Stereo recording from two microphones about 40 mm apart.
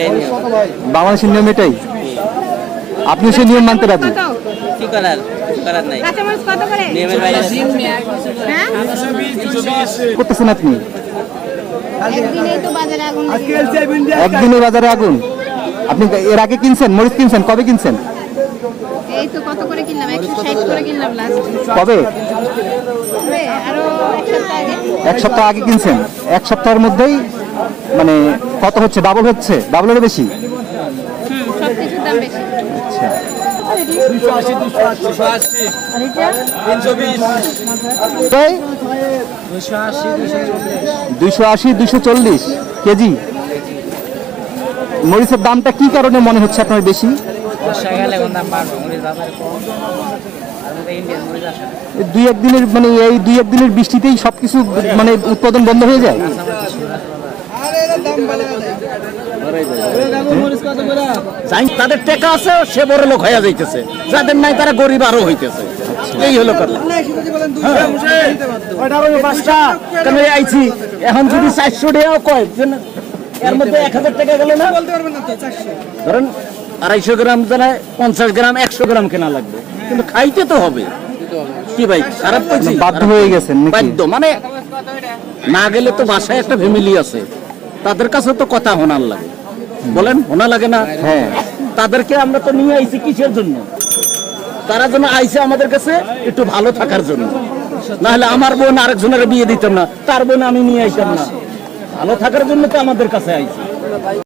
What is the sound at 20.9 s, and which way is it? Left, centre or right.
A man's voice, centre.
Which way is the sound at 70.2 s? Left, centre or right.
Centre.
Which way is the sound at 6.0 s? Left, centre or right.
Left.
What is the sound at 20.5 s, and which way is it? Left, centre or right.
Speech, centre.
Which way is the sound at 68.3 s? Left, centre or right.
Centre.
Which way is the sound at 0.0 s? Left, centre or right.
Centre.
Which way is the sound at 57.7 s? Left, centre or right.
Centre.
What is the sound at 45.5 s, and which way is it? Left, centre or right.
A man's voice, centre.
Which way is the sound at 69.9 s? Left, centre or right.
Centre.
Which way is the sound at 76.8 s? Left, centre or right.
Centre.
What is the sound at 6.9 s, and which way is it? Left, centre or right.
Speech, centre.